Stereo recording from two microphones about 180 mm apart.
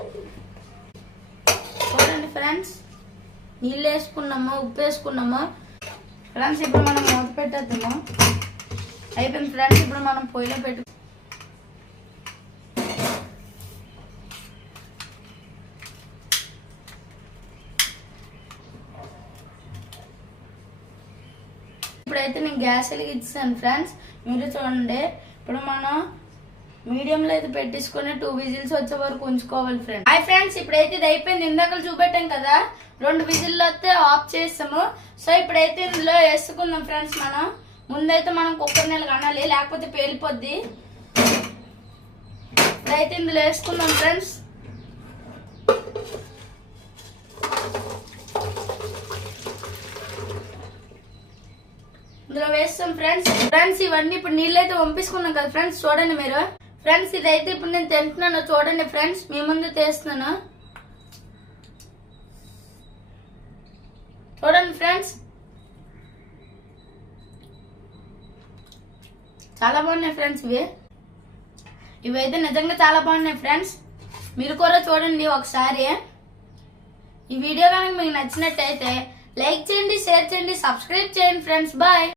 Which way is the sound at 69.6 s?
20° right (ahead or behind).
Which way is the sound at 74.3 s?
5° right (ahead or behind).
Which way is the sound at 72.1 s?
10° right (ahead or behind).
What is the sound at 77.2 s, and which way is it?
A woman's voice, 10° right (ahead or behind).